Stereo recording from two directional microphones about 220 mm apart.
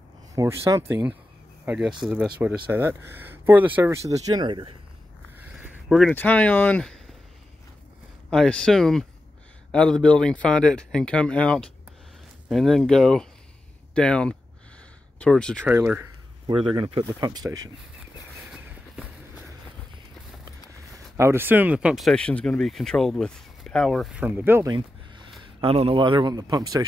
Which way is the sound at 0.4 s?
15° right (ahead or behind).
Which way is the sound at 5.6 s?
Centre (ahead or behind).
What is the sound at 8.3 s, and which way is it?
Speech, 5° left (ahead or behind).